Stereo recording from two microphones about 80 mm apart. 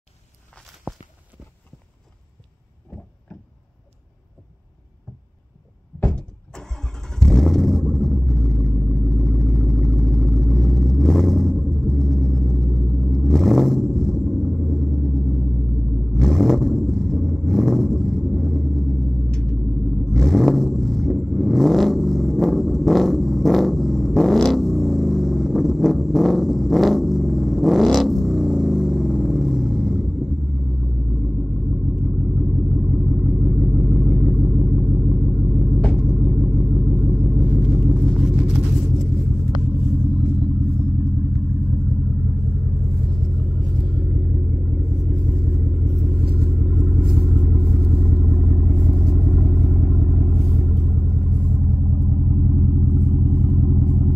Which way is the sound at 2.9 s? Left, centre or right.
Centre.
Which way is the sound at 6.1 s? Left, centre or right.
Centre.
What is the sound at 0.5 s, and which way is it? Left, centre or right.
Walk, centre.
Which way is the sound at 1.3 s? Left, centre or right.
Right.